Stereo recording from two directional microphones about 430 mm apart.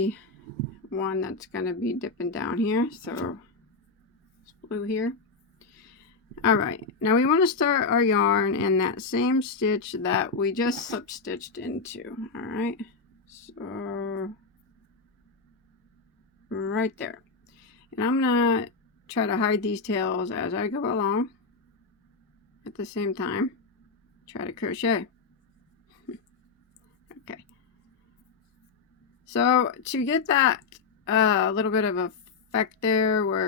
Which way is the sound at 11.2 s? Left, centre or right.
Centre.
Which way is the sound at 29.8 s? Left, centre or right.
Left.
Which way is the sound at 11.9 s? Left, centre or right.
Left.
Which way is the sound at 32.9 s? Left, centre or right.
Left.